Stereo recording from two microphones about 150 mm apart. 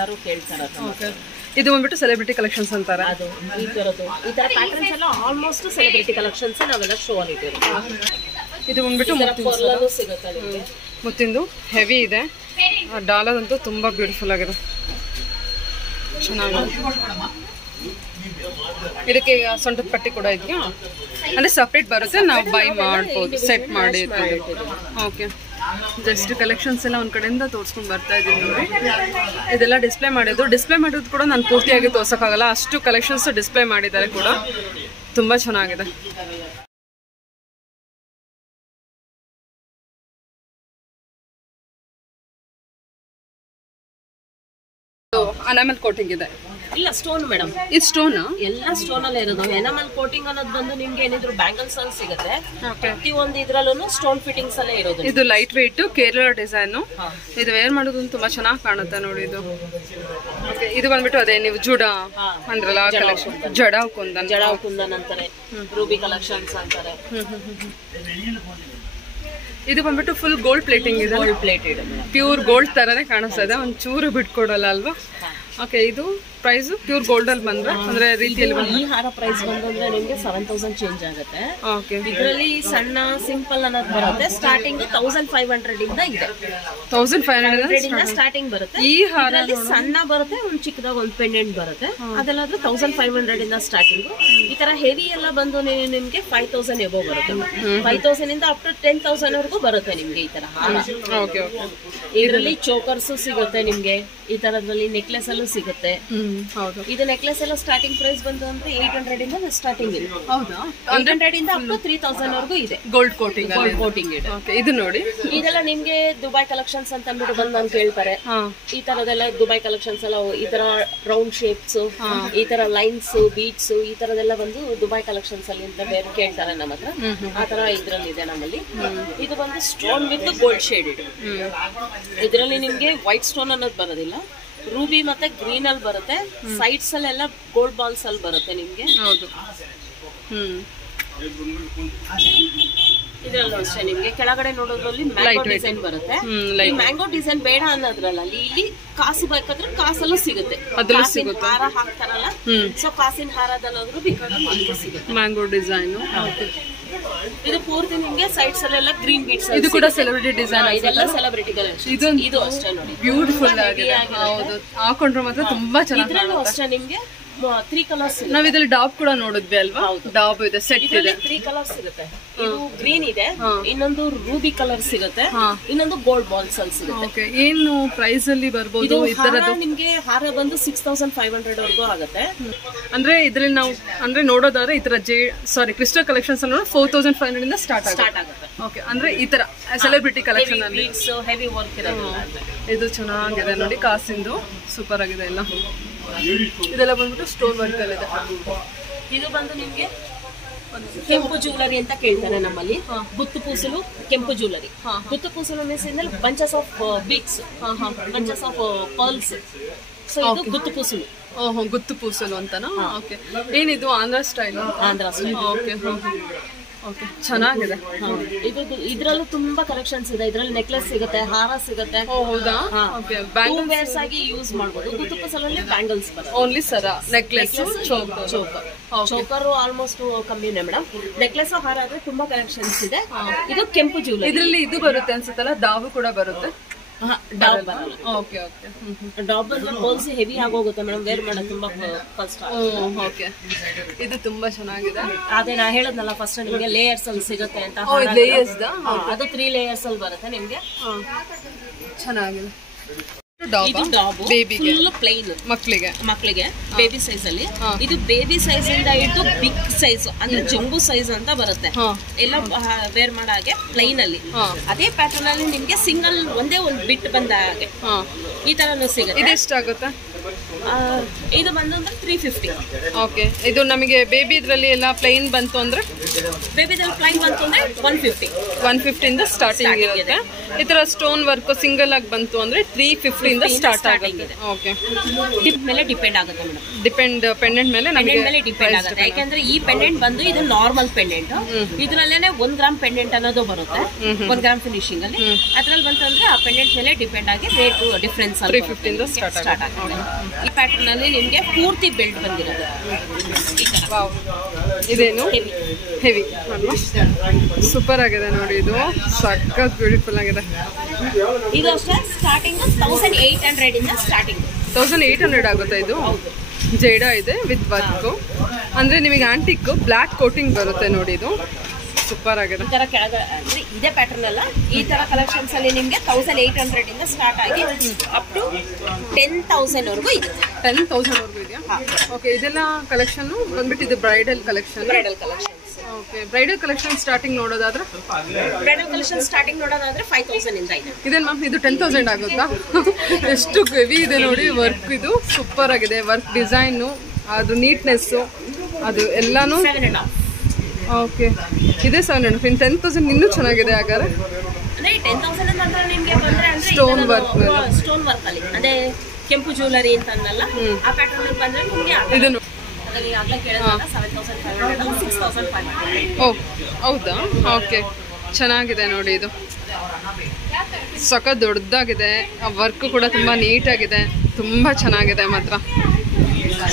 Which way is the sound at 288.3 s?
90° right.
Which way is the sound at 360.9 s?
90° right.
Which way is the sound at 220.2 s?
30° left (ahead or behind).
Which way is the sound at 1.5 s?
15° right (ahead or behind).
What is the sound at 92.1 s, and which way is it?
Speech, 40° left (ahead or behind).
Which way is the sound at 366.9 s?
5° right (ahead or behind).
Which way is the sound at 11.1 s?
5° right (ahead or behind).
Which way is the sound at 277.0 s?
90° right.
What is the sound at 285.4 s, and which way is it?
Speech, 90° right.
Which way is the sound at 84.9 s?
35° left (ahead or behind).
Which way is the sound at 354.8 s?
90° right.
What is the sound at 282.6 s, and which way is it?
A woman's voice, 15° right (ahead or behind).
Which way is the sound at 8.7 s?
5° right (ahead or behind).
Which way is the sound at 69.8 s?
10° right (ahead or behind).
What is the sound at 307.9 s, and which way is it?
Speech, 10° right (ahead or behind).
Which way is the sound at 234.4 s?
10° left (ahead or behind).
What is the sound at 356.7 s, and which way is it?
Speech, 15° right (ahead or behind).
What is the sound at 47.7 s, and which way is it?
Speech, 5° right (ahead or behind).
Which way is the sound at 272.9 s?
5° right (ahead or behind).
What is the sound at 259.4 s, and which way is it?
A woman's voice, 90° right.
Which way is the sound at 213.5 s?
Centre (ahead or behind).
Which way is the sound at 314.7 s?
10° right (ahead or behind).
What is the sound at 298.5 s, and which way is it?
A woman's voice, 10° right (ahead or behind).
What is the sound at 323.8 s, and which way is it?
A woman's voice, 60° right (ahead or behind).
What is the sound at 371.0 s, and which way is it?
Speech, 5° right (ahead or behind).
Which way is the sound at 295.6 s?
90° right.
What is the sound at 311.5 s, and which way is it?
Speech, 40° right (ahead or behind).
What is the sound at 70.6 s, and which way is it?
Speech, 10° right (ahead or behind).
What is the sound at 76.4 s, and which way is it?
Speech, 15° right (ahead or behind).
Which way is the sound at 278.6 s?
10° right (ahead or behind).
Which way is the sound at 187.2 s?
5° left (ahead or behind).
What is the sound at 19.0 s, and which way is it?
A woman's voice, 5° right (ahead or behind).